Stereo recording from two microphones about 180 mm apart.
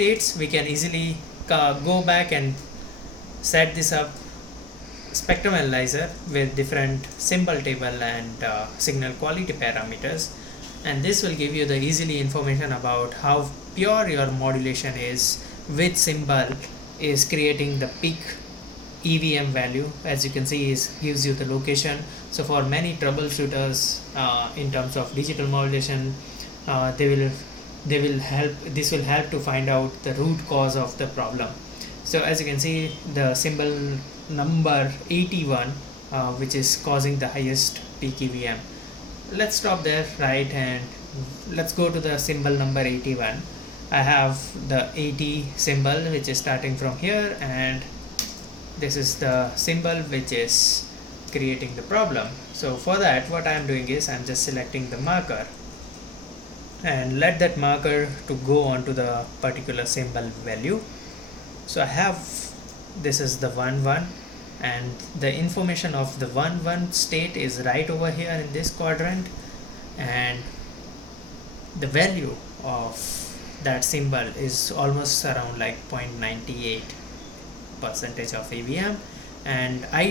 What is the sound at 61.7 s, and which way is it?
Speech, 65° left (ahead or behind).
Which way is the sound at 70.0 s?
70° left (ahead or behind).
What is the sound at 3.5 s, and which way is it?
Speech, 80° left.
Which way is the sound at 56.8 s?
70° left (ahead or behind).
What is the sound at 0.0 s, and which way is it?
Speech, 80° left.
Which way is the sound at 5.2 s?
90° left.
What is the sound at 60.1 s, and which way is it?
Speech, 65° left (ahead or behind).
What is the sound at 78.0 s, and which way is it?
Speech, 65° left (ahead or behind).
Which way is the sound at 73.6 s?
65° left (ahead or behind).